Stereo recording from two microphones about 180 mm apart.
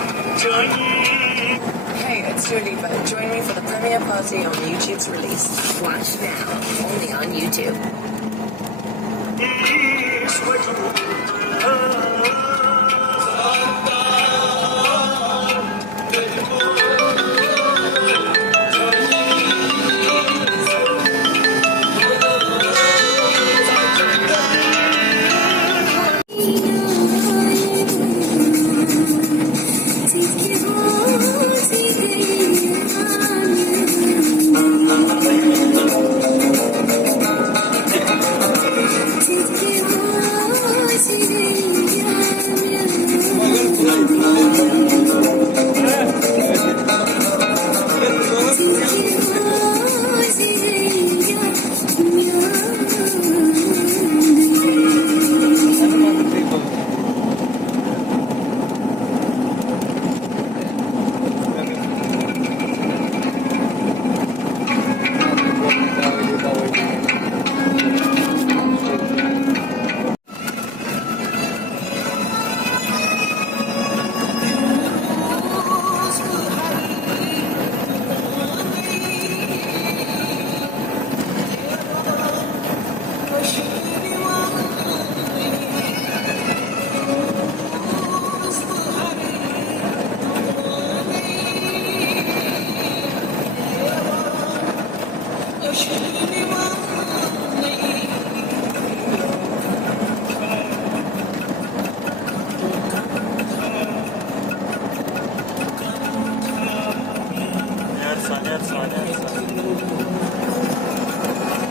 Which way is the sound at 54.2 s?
65° left (ahead or behind).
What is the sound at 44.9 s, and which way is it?
Music, 70° left (ahead or behind).